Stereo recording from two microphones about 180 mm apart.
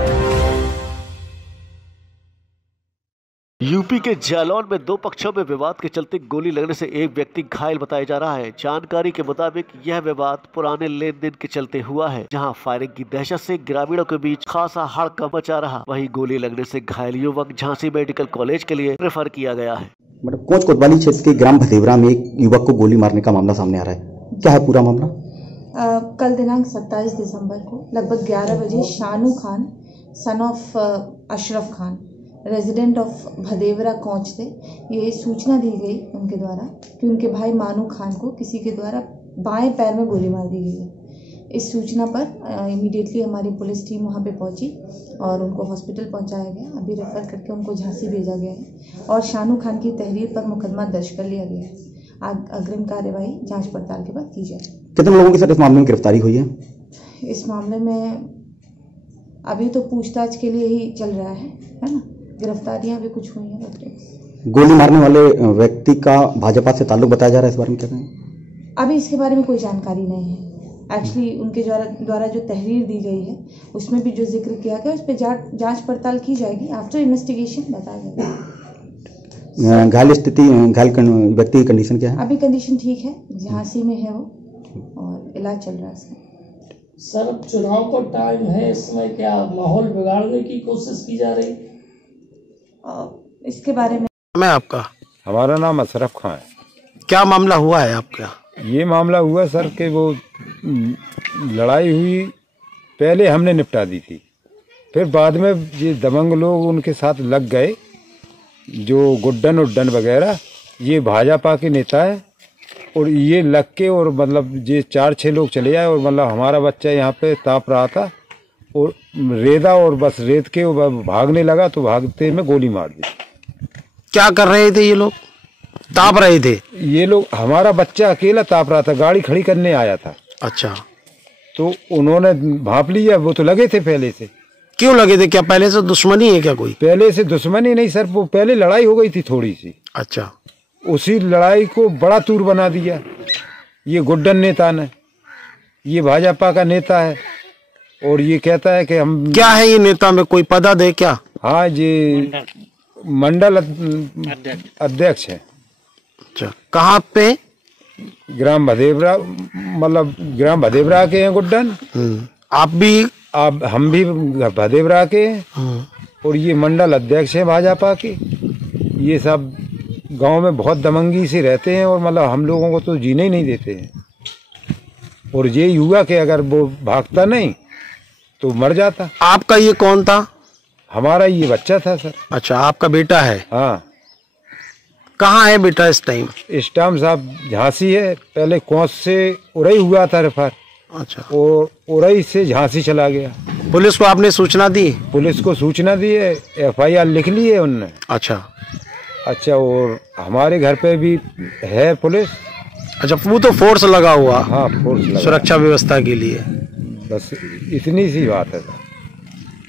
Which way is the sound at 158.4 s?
5° right (ahead or behind).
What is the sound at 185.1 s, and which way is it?
Speech, 5° right (ahead or behind).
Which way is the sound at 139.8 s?
5° right (ahead or behind).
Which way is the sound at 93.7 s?
5° right (ahead or behind).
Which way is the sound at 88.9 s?
45° left (ahead or behind).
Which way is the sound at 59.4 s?
5° right (ahead or behind).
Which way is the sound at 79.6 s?
15° right (ahead or behind).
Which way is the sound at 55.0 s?
15° right (ahead or behind).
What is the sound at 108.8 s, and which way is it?
A man's voice, 5° right (ahead or behind).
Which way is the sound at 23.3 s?
15° right (ahead or behind).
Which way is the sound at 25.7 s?
5° right (ahead or behind).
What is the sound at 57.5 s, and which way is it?
A woman's voice, 5° right (ahead or behind).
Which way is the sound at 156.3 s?
5° right (ahead or behind).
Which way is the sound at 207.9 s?
10° right (ahead or behind).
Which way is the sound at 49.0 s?
5° right (ahead or behind).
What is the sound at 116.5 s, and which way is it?
Speech, 5° right (ahead or behind).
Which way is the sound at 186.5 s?
10° right (ahead or behind).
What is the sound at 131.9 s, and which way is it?
Speech, 10° right (ahead or behind).